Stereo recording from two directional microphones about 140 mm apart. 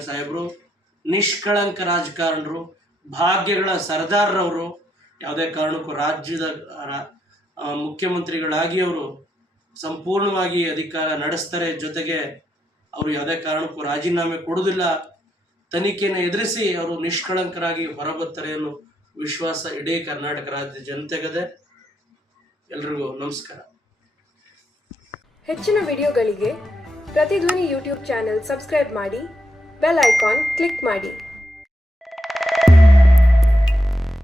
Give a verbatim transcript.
ಸಾಹೇಬರು ನಿಷ್ಕಳಂಕ ರಾಜಕಾರಣರು, ಭಾಗ್ಯಗಳ ಸರ್ದಾರ್ರವರು. ಯಾವುದೇ ಕಾರಣಕ್ಕೂ ರಾಜ್ಯದ ಮುಖ್ಯಮಂತ್ರಿಗಳಾಗಿ ಅವರು ಸಂಪೂರ್ಣವಾಗಿ ಅಧಿಕಾರ ನಡೆಸ್ತಾರೆ. ಜೊತೆಗೆ ಅವರು ಯಾವುದೇ ಕಾರಣಕ್ಕೂ ರಾಜೀನಾಮೆ ಕೊಡುವುದಿಲ್ಲ. ತನಿಖೆಯನ್ನು ಎದುರಿಸಿ ಅವರು ನಿಷ್ಕಳಂಕರಾಗಿ ಹೊರಬರ್ತಾರೆ ಅನ್ನೋ ವಿಶ್ವಾಸ ಇಡೀ ಕರ್ನಾಟಕ ರಾಜ್ಯದ ಜನತೆಗದೆ. ಎಲ್ರಿಗೂ ನಮಸ್ಕಾರ. ಹೆಚ್ಚಿನ ವಿಡಿಯೋಗಳಿಗೆ ಪ್ರತಿಧ್ವನಿ ಯೂಟ್ಯೂಬ್ ಚಾನೆಲ್ ಸಬ್ಸ್ಕ್ರೈಬ್ ಮಾಡಿ, ಬೆಲ್ ಐಕಾನ್ ಕ್ಲಿಕ್ ಮಾಡಿ.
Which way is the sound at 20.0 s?
30° right (ahead or behind).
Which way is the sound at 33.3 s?
Centre (ahead or behind).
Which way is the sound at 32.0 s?
Centre (ahead or behind).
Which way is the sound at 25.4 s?
Centre (ahead or behind).